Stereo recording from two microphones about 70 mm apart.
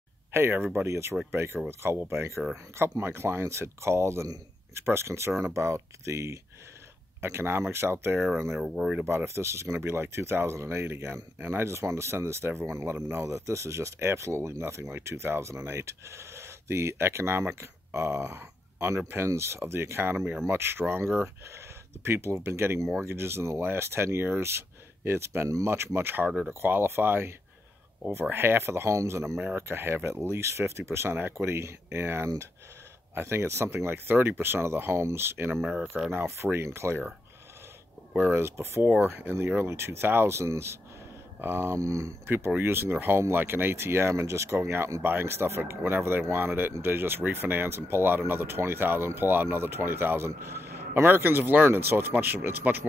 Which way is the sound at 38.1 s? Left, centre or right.
Right.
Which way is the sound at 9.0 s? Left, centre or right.
Right.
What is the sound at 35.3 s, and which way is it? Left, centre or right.
Speech, right.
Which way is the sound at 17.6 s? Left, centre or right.
Right.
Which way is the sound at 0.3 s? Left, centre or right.
Right.